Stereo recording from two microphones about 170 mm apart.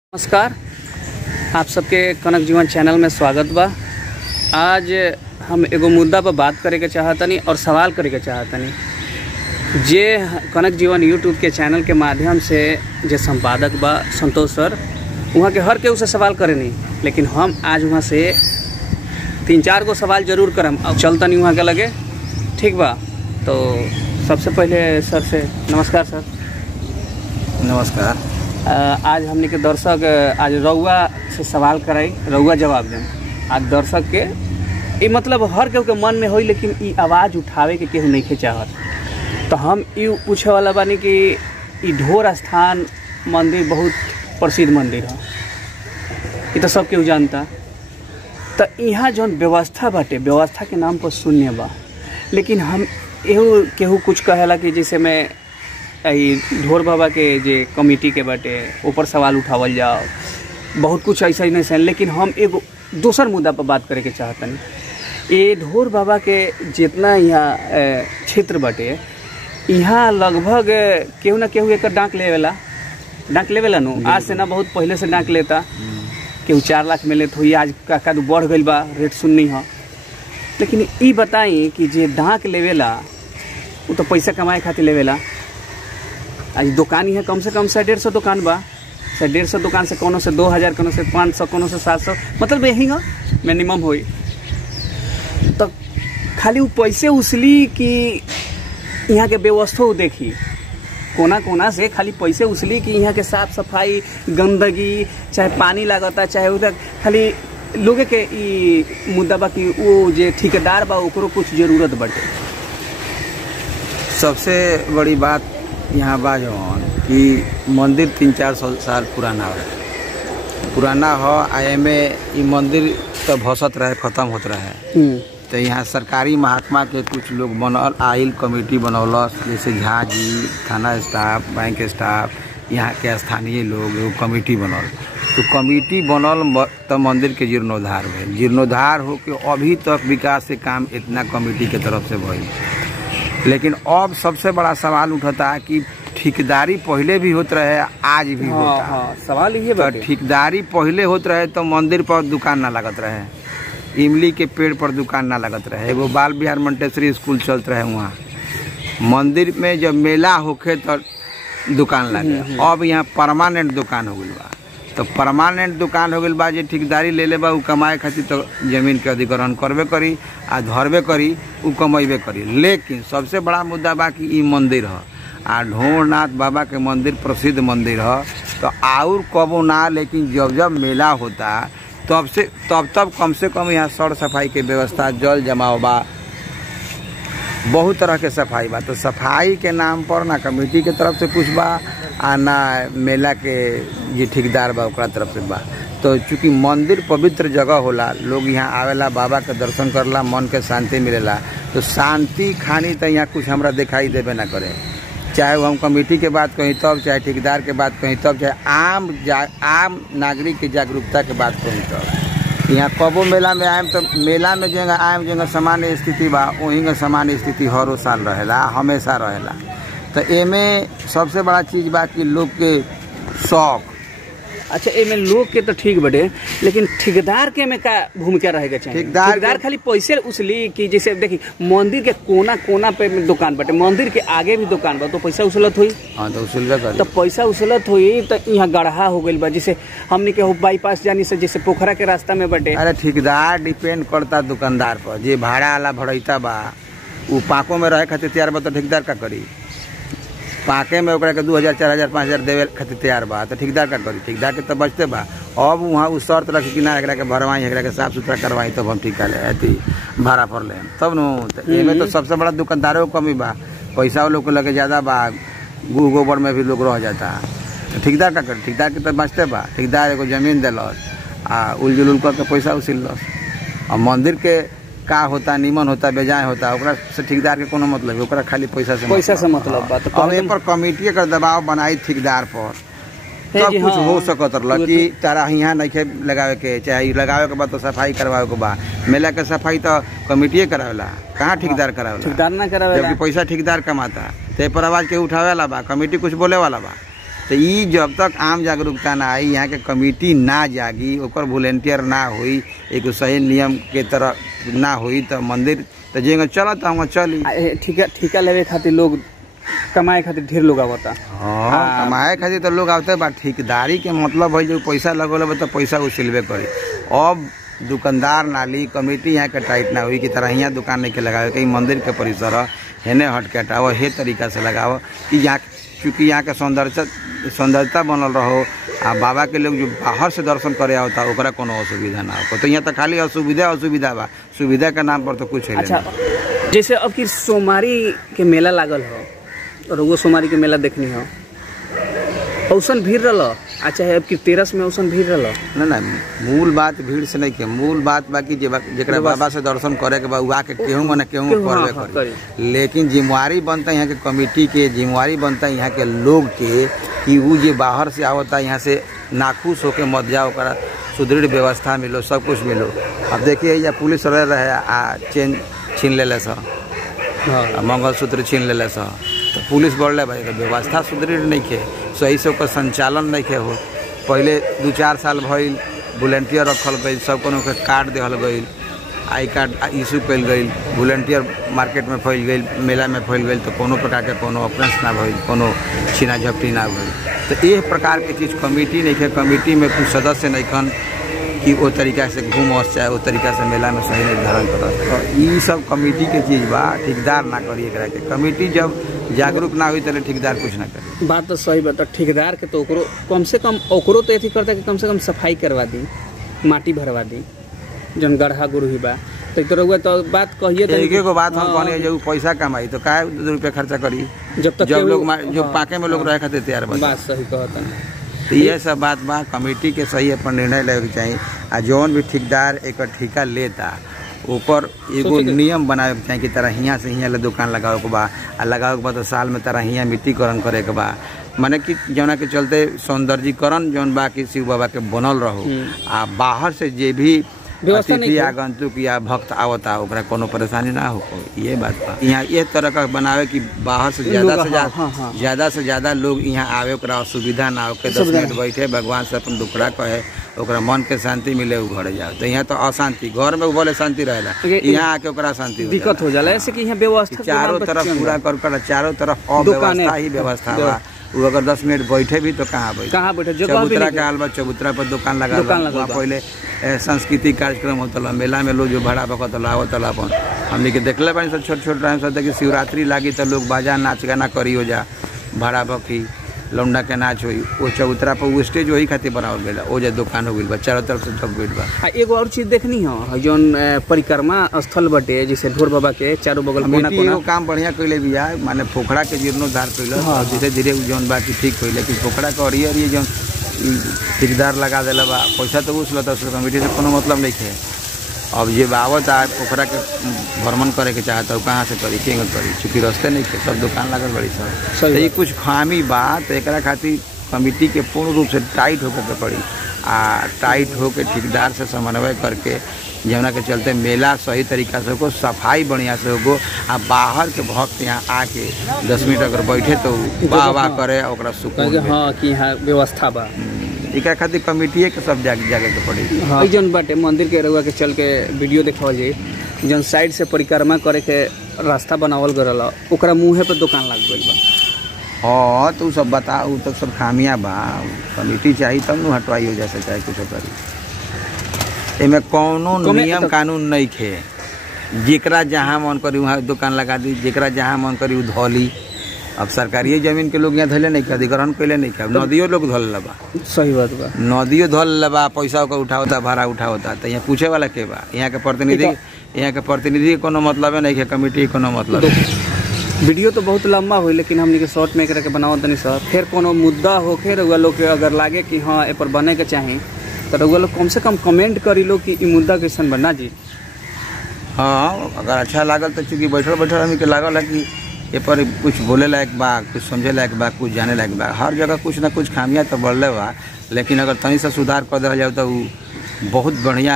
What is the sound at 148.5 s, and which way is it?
Speech, 20° left (ahead or behind).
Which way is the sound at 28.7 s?
15° left (ahead or behind).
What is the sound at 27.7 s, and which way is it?
Speech, 20° right (ahead or behind).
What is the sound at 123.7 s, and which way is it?
Speech, 15° right (ahead or behind).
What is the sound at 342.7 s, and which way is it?
Speech, 10° left (ahead or behind).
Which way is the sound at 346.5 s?
20° right (ahead or behind).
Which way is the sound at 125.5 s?
20° right (ahead or behind).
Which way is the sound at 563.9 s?
15° left (ahead or behind).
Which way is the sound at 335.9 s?
15° left (ahead or behind).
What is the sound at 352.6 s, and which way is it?
A man's voice, 20° right (ahead or behind).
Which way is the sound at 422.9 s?
15° right (ahead or behind).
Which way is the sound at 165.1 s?
10° right (ahead or behind).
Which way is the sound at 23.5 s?
Centre (ahead or behind).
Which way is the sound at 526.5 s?
25° left (ahead or behind).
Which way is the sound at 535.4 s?
15° right (ahead or behind).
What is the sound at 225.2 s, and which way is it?
Speech, 10° left (ahead or behind).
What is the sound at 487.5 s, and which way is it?
Speech, 25° right (ahead or behind).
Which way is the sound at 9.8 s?
Centre (ahead or behind).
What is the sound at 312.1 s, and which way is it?
A man's voice, 20° right (ahead or behind).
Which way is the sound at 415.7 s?
10° right (ahead or behind).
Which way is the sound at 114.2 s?
15° right (ahead or behind).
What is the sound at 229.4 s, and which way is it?
Speech, 15° left (ahead or behind).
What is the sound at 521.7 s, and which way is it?
Speech, 30° left (ahead or behind).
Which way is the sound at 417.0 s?
30° left (ahead or behind).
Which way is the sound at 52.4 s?
10° left (ahead or behind).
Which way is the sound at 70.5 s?
10° left (ahead or behind).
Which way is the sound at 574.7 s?
10° right (ahead or behind).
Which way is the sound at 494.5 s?
5° right (ahead or behind).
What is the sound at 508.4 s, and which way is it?
Speech, 10° right (ahead or behind).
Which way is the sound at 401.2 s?
30° left (ahead or behind).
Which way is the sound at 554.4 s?
15° right (ahead or behind).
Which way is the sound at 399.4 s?
10° right (ahead or behind).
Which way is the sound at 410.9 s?
15° right (ahead or behind).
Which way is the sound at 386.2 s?
5° right (ahead or behind).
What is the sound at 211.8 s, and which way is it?
Vehicle, 75° right (ahead or behind).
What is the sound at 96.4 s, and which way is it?
Speech, 10° left (ahead or behind).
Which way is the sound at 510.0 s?
Centre (ahead or behind).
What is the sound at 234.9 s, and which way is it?
Speech, 10° left (ahead or behind).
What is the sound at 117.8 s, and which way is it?
Speech, 15° right (ahead or behind).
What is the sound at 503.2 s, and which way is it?
Speech, 5° right (ahead or behind).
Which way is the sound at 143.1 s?
20° right (ahead or behind).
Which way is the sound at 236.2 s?
20° right (ahead or behind).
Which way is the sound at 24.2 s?
Centre (ahead or behind).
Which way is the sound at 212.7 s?
20° right (ahead or behind).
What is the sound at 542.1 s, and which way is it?
Speech, 15° right (ahead or behind).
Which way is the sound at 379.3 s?
5° right (ahead or behind).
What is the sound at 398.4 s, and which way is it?
Speech, 10° right (ahead or behind).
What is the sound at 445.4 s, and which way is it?
A man's voice, 10° right (ahead or behind).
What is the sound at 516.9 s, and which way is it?
Speech, centre (ahead or behind).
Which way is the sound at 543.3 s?
5° right (ahead or behind).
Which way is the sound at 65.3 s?
15° left (ahead or behind).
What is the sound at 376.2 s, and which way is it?
Speech, 10° right (ahead or behind).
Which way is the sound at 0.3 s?
5° right (ahead or behind).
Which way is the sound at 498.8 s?
5° right (ahead or behind).